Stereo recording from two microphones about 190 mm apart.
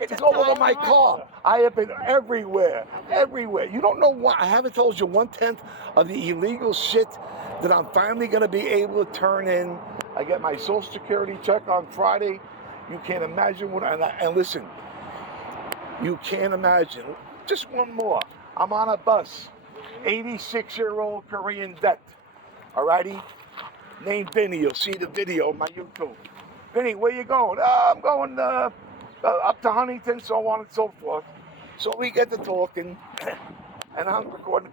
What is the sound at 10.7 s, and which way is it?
Speech, 35° right (ahead or behind).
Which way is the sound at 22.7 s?
25° right (ahead or behind).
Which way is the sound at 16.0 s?
90° right.